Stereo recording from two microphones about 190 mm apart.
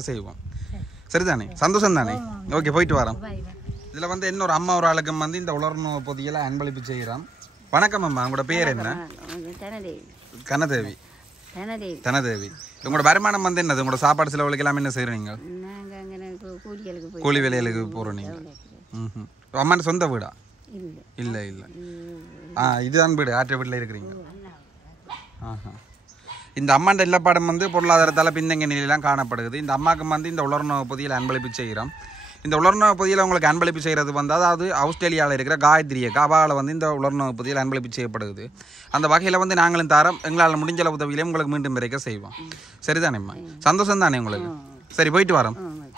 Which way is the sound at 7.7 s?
5° right (ahead or behind).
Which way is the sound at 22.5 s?
20° right (ahead or behind).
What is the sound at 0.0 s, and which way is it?
A man's voice, centre (ahead or behind).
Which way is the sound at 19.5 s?
10° right (ahead or behind).